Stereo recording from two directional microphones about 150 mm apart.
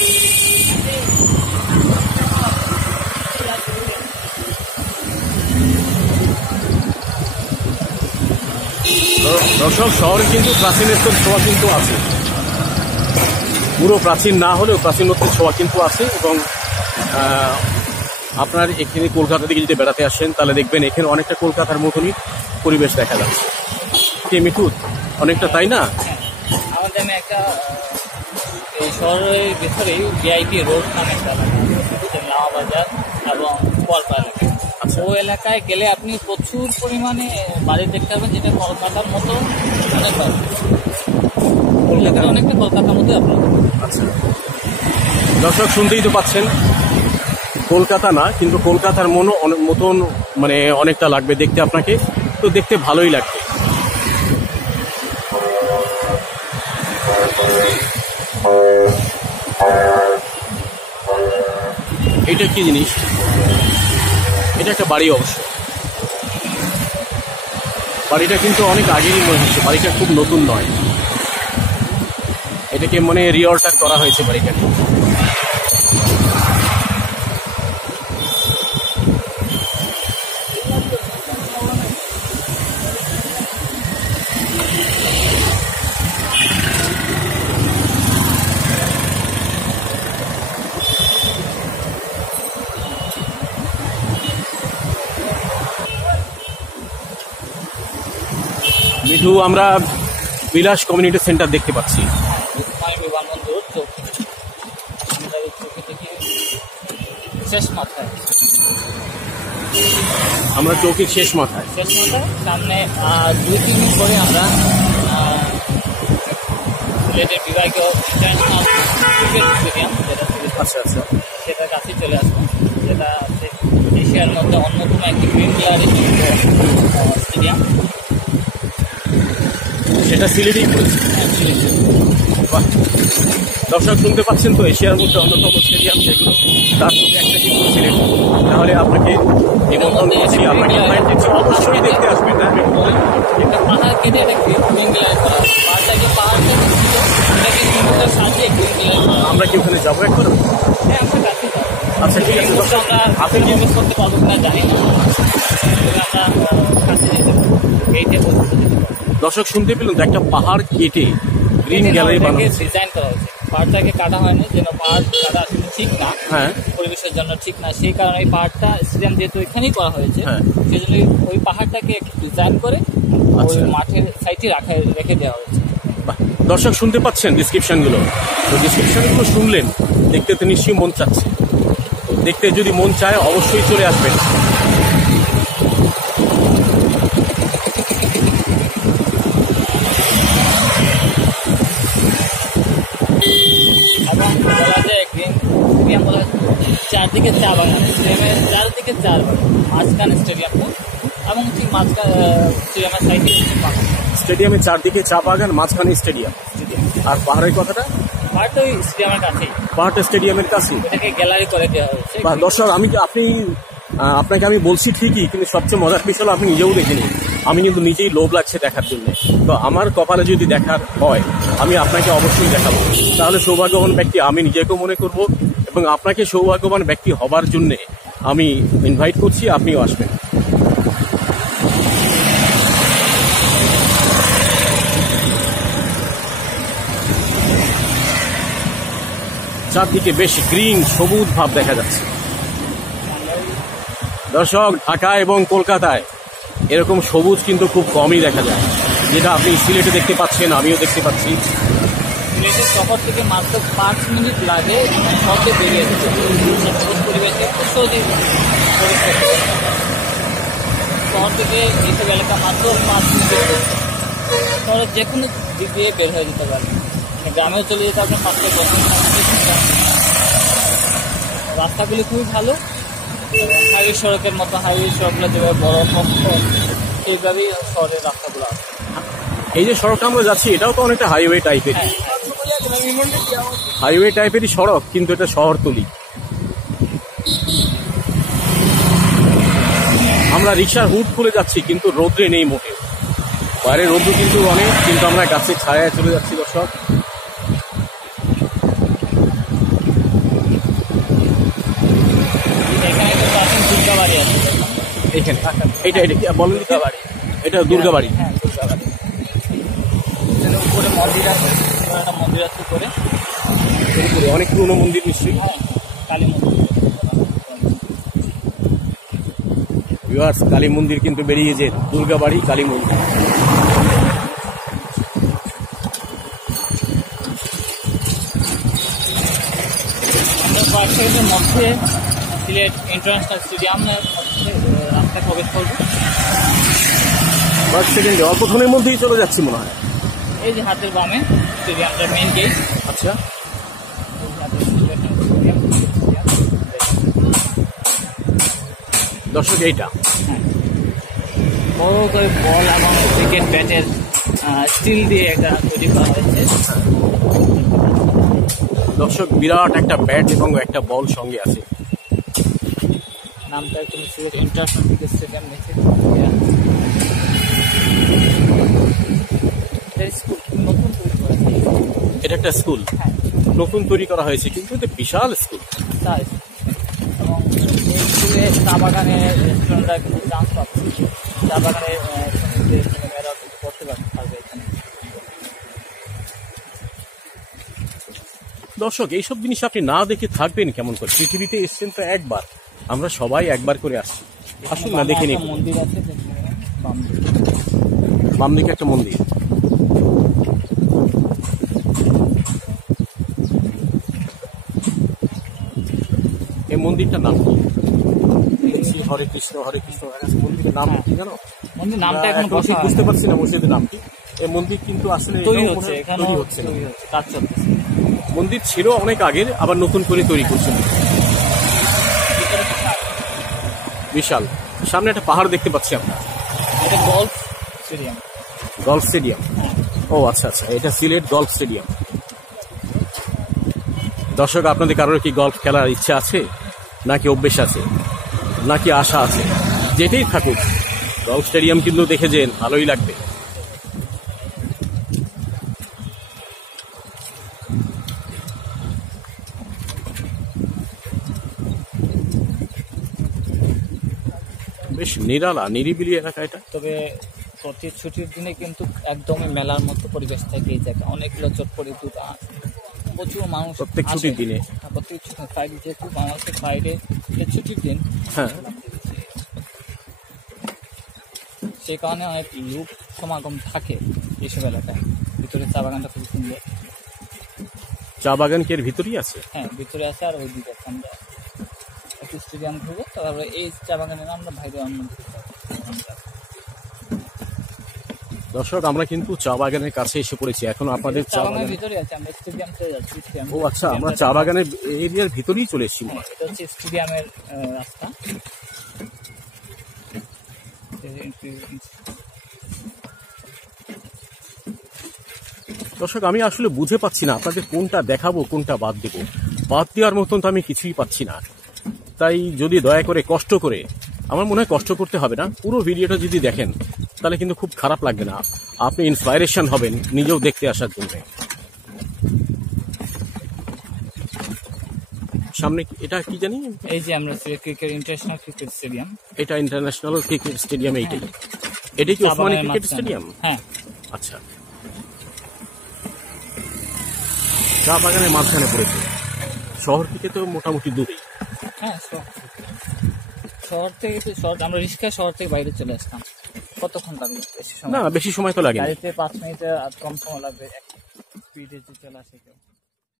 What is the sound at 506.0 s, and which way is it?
Speech, 10° left (ahead or behind).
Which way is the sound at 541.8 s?
40° left (ahead or behind).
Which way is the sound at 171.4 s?
45° left (ahead or behind).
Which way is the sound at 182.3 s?
10° left (ahead or behind).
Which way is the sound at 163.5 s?
45° left (ahead or behind).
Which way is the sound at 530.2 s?
5° left (ahead or behind).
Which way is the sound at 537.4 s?
45° right (ahead or behind).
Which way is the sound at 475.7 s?
35° left (ahead or behind).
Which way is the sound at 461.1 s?
40° left (ahead or behind).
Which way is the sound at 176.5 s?
Centre (ahead or behind).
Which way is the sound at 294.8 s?
Centre (ahead or behind).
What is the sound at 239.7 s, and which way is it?
Speech, 5° left (ahead or behind).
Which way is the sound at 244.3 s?
10° left (ahead or behind).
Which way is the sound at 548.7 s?
25° left (ahead or behind).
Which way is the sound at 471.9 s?
35° left (ahead or behind).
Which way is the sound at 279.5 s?
10° left (ahead or behind).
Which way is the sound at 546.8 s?
30° left (ahead or behind).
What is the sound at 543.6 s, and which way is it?
Speech, 60° left (ahead or behind).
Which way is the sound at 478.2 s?
15° left (ahead or behind).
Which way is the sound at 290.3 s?
10° left (ahead or behind).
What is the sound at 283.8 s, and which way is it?
Speech, 20° left (ahead or behind).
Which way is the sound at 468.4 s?
10° left (ahead or behind).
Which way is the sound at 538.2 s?
40° right (ahead or behind).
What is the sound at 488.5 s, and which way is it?
Speech, 10° left (ahead or behind).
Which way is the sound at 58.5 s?
55° right (ahead or behind).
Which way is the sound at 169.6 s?
35° left (ahead or behind).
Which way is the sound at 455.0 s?
5° left (ahead or behind).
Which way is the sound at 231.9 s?
55° right (ahead or behind).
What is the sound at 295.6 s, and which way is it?
Speech, 5° left (ahead or behind).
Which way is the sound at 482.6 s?
45° left (ahead or behind).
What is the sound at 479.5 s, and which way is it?
Speech, 45° left (ahead or behind).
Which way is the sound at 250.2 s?
5° left (ahead or behind).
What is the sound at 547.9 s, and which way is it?
Speech, centre (ahead or behind).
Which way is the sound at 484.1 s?
30° left (ahead or behind).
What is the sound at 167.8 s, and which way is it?
Speech, 45° left (ahead or behind).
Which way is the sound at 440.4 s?
65° right (ahead or behind).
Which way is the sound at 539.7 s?
15° right (ahead or behind).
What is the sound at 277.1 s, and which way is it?
Speech, 35° left (ahead or behind).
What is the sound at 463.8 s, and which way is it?
Speech, 15° left (ahead or behind).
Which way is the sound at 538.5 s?
15° right (ahead or behind).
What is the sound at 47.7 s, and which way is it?
A man's voice, 15° left (ahead or behind).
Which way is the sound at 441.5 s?
10° left (ahead or behind).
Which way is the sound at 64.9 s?
Centre (ahead or behind).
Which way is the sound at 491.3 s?
45° left (ahead or behind).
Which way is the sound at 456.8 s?
50° left (ahead or behind).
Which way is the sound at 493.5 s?
20° left (ahead or behind).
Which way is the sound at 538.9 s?
Centre (ahead or behind).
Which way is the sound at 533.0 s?
Centre (ahead or behind).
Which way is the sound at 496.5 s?
50° left (ahead or behind).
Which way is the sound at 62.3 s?
Centre (ahead or behind).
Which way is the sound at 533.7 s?
Centre (ahead or behind).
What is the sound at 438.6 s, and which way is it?
Speech, 15° left (ahead or behind).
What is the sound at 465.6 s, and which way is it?
Speech, 45° left (ahead or behind).